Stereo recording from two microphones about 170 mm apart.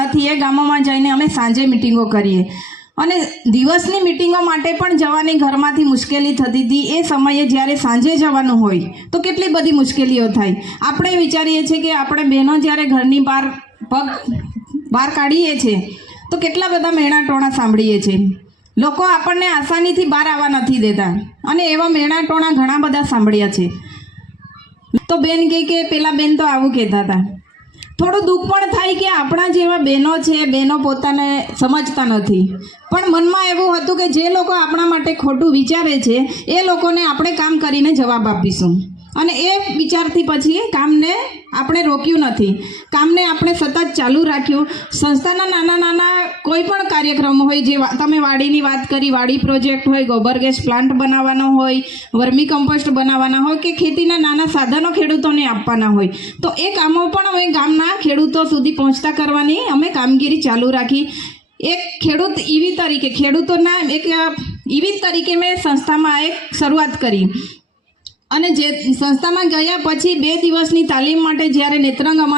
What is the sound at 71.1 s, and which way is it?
A man's voice, 30° right (ahead or behind).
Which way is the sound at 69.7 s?
40° right (ahead or behind).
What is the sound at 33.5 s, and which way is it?
Speech, 25° right (ahead or behind).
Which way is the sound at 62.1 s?
30° right (ahead or behind).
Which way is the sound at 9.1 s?
35° right (ahead or behind).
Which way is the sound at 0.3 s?
15° right (ahead or behind).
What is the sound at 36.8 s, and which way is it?
A man's voice, 20° right (ahead or behind).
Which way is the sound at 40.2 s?
25° right (ahead or behind).